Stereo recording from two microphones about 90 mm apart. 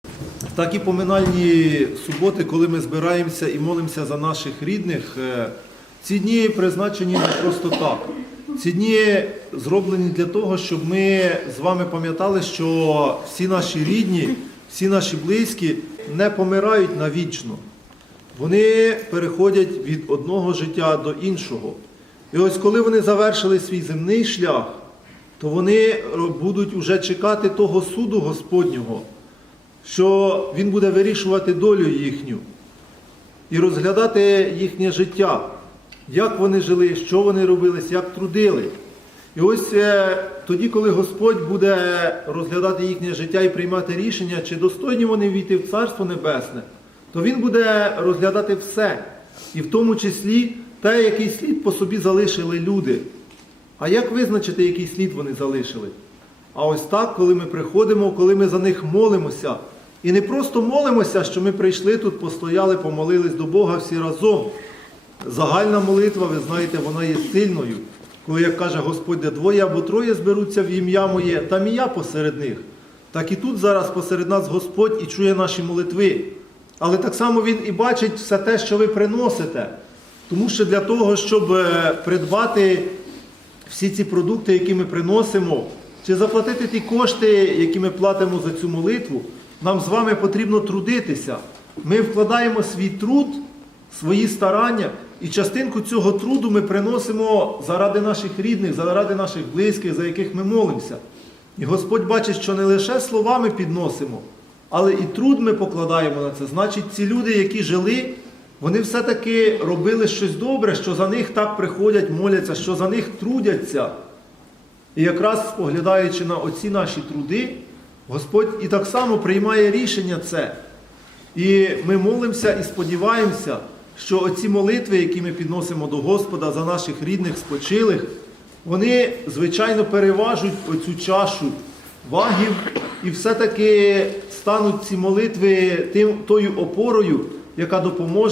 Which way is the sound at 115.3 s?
5° left (ahead or behind).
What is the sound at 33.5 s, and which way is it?
A man's voice, 10° left (ahead or behind).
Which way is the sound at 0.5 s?
Centre (ahead or behind).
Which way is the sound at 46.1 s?
15° left (ahead or behind).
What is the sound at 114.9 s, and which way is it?
A man's voice, 5° left (ahead or behind).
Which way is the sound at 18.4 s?
5° left (ahead or behind).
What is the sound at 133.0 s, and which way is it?
A man's voice, 10° left (ahead or behind).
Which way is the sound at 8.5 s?
Centre (ahead or behind).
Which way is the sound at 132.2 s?
50° left (ahead or behind).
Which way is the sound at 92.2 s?
5° left (ahead or behind).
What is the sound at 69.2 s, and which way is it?
A man's voice, 10° left (ahead or behind).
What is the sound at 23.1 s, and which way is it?
A man's voice, 5° left (ahead or behind).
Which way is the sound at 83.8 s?
5° left (ahead or behind).